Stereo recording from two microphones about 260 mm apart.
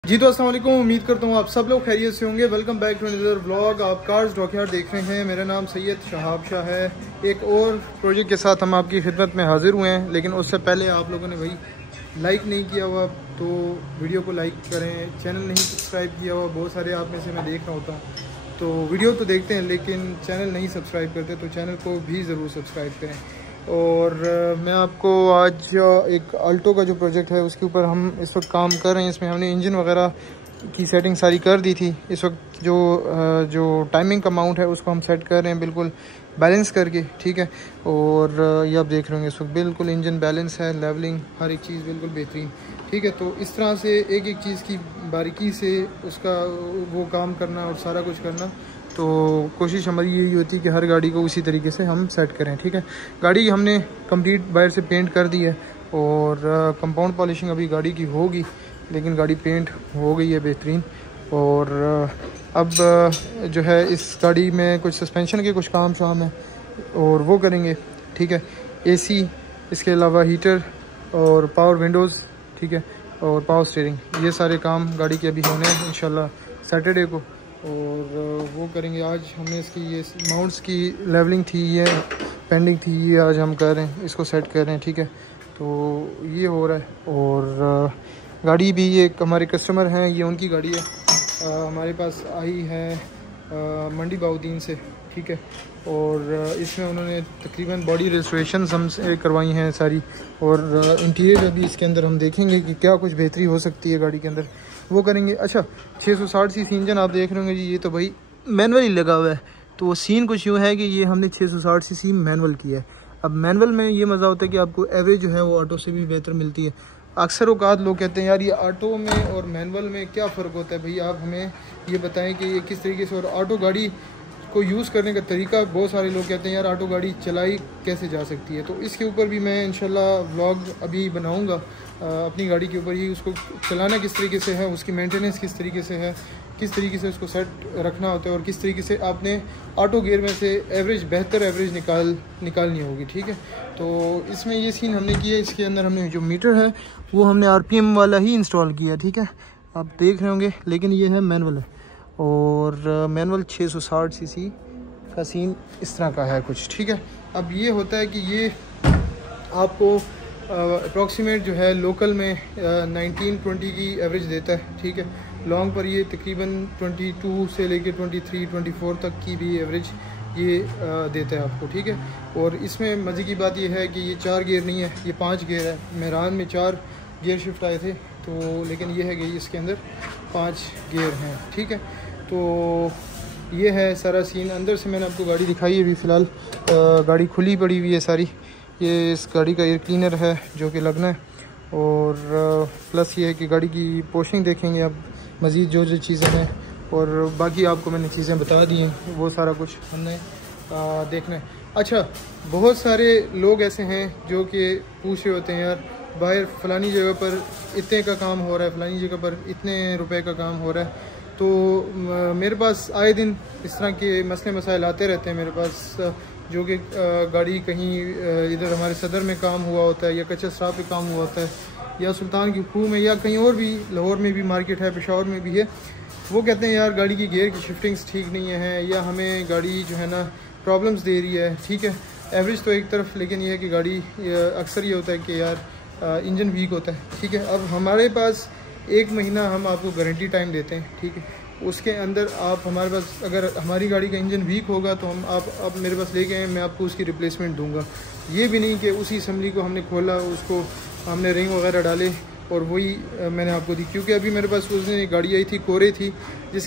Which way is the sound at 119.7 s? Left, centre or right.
Centre.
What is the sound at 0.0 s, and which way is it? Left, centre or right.
Speech, centre.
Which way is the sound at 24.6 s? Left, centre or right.
Left.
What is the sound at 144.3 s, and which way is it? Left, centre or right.
Speech, left.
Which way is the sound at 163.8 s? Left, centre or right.
Centre.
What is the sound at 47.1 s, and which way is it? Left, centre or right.
A man's voice, centre.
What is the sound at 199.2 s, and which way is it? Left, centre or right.
Speech, centre.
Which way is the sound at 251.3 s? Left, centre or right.
Centre.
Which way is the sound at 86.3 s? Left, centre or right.
Centre.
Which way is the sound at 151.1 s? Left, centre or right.
Centre.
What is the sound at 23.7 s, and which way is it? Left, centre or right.
Speech, centre.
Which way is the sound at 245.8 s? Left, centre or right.
Centre.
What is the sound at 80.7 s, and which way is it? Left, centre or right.
Speech, centre.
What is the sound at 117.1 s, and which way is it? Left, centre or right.
A man's voice, centre.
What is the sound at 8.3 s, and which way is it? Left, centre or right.
A man's voice, centre.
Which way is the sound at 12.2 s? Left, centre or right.
Centre.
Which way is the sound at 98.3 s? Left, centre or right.
Centre.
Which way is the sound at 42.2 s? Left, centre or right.
Centre.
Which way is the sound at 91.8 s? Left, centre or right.
Centre.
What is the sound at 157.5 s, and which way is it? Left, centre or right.
Speech, centre.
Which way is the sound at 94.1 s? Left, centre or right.
Centre.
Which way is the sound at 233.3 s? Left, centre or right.
Centre.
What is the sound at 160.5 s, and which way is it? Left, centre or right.
Speech, centre.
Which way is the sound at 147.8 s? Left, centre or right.
Centre.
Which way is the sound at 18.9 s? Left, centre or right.
Centre.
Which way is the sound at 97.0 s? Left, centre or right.
Centre.